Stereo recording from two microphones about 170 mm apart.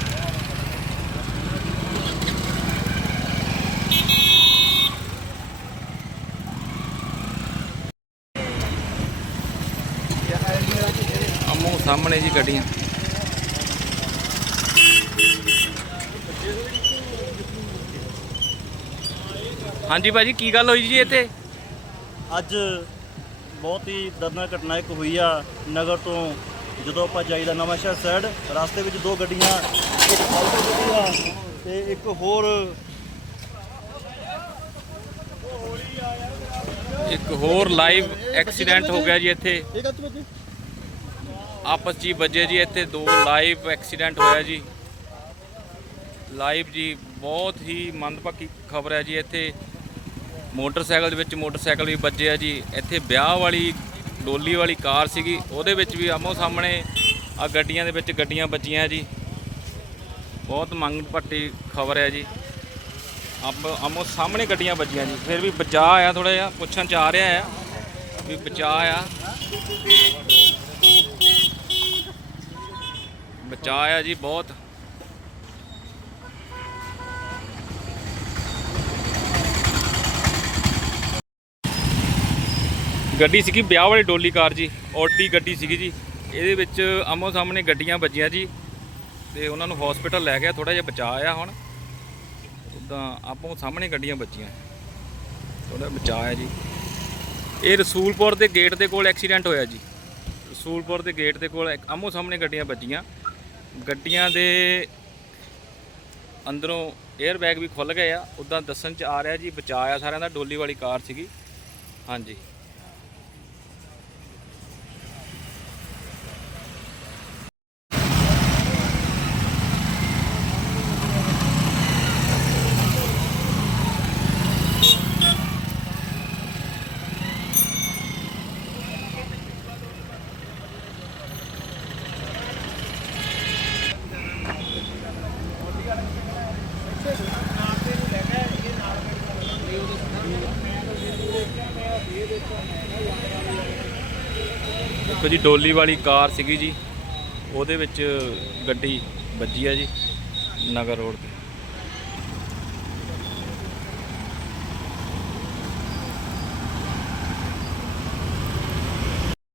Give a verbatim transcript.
ਆਮੋ ਸਾਹਮਣੇ ਜੀ ਗੱਡੀਆਂ ਹਾਂਜੀ ਭਾਜੀ ਕੀ ਗੱਲ ਹੋਈ ਜੀ ਇੱਥੇ ਅੱਜ ਬਹੁਤ ਹੀ ਦਰਦਨਾਕ ਘਟਨਾ ਇੱਕ ਹੋਈ ਆ ਨਗਰ ਤੋਂ ਜਦੋਂ ਆਪਾਂ ਜਾਈਦਾ ਨਵਾਂ ਸ਼ਹਿਰ ਸਾਈਡ ਰਸਤੇ ਵਿੱਚ ਦੋ ਗੱਡੀਆਂ ਇੱਕ ਬਲਟ ਗੱਡੀ ਆ ਤੇ ਇੱਕ ਹੋਰ ਇੱਕ ਹੋਰ ਲਾਈਵ ਐਕਸੀਡੈਂਟ ਹੋ ਗਿਆ ਜੀ ਇੱਥੇ ਆਪਸ 'ਚ ਵੱਜੇ ਜੀ ਇੱਥੇ ਦੋ ਲਾਈਵ ਐਕਸੀਡੈਂਟ ਹੋਇਆ ਜੀ ਲਾਈਵ ਜੀ ਬਹੁਤ ਹੀ ਮੰਦਭਾਗੀ ਖਬਰ ਹੈ ਜੀ ਇੱਥੇ ਮੋਟਰਸਾਈਕਲ ਦੇ ਵਿੱਚ ਮੋਟਰਸਾਈਕਲ ਵੀ ਵੱਜੇ ਆ ਜੀ ਇੱਥੇ ਵਿਆਹ ਵਾਲੀ ਡੋਲੀ ਵਾਲੀ ਕਾਰ ਸੀਗੀ ਉਹਦੇ ਵਿੱਚ ਵੀ ਆਮੋ ਸਾਹਮਣੇ ਆ ਗੱਡੀਆਂ ਦੇ ਵਿੱਚ ਗੱਡੀਆਂ ਵੱਜੀਆਂ ਜੀ ਬਹੁਤ ਮੰਦਭਾਗੀ ਖਬਰ ਹੈ ਜੀ ਆਪ ਆਮੋ ਸਾਹਮਣੇ ਗੱਡੀਆਂ ਵੱਜੀਆਂ ਜੀ ਫਿਰ ਵੀ ਬਚਾ ਆ ਥੋੜਾ ਜਿਹਾ ਪੁੱਛਣ 'ਚ ਆ ਰਿਹਾ ਆ ਵੀ ਬਚਾ ਆ ਬਚਾ ਆ ਜੀ ਬਹੁਤ ਗੱਡੀ ਸੀਗੀ ਵਿਆਹ ਵਾਲੀ ਡੋਲੀ ਕਾਰ ਜੀ ਆਡੀ ਗੱਡੀ ਸੀਗੀ ਜੀ ਇਹਦੇ ਵਿੱਚ ਆਮੋ ਸਾਹਮਣੇ ਗੱਡੀਆਂ ਵੱਜੀਆਂ ਜੀ ਤੇ ਉਹਨਾਂ ਨੂੰ ਹਸਪੀਟਲ ਲੈ ਗਿਆ ਥੋੜਾ ਜਿਹਾ ਬਚਾ ਆ ਹੁਣ ਉੱਦਾਂ ਆਪੋ ਸਾਹਮਣੇ ਗੱਡੀਆਂ ਵੱਜੀਆਂ ਥੋੜਾ ਬਚਾ ਆ ਜੀ ਇਹ ਰਸੂਲਪੁਰ ਦੇ ਗੇਟ ਦੇ ਕੋਲ ਐਕਸੀਡੈਂਟ ਹੋਇਆ ਜੀ ਰਸੂਲਪੁਰ ਦੇ ਗੇਟ ਦੇ ਕੋਲ ਆਮੋ ਸਾਹਮਣੇ ਗੱਡੀਆਂ ਵੱਜੀਆਂ ਗੱਡੀਆਂ ਦੇ ਅੰਦਰੋਂ 에ਅਰ ਬੈਗ ਵੀ ਖੁੱਲ੍ਹ ਗਏ ਆ ਉੱਦਾਂ ਦੱਸਣ 'ਚ ਆ ਰਿਹਾ ਜੀ ਬਚਾ ਆ ਸਾਰਿਆਂ ਦਾ ਡੋਲੀ ਵਾਲੀ ਕਾਰ ਸੀਗੀ ਹਾਂਜੀ देखो जी डोली वाली कार सीगी जी ਉਹਦੇ ਵਿੱਚ ਗੱਡੀ ਵੱਜੀ ਆ ਜੀ ਨਗਰ ਰੋਡ ਤੇ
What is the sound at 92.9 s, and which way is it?
Speech, 10° left (ahead or behind).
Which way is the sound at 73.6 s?
5° left (ahead or behind).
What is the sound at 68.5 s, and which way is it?
Speech, 5° right (ahead or behind).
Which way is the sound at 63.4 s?
Centre (ahead or behind).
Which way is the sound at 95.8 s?
15° left (ahead or behind).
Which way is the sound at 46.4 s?
Centre (ahead or behind).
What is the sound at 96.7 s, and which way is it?
Lawn mower, 70° left (ahead or behind).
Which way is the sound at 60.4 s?
5° left (ahead or behind).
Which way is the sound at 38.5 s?
5° left (ahead or behind).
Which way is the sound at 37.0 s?
Centre (ahead or behind).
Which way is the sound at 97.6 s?
15° left (ahead or behind).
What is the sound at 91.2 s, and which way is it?
Speech, 10° left (ahead or behind).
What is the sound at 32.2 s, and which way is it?
Speech, 85° left.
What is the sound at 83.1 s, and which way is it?
Speech, centre (ahead or behind).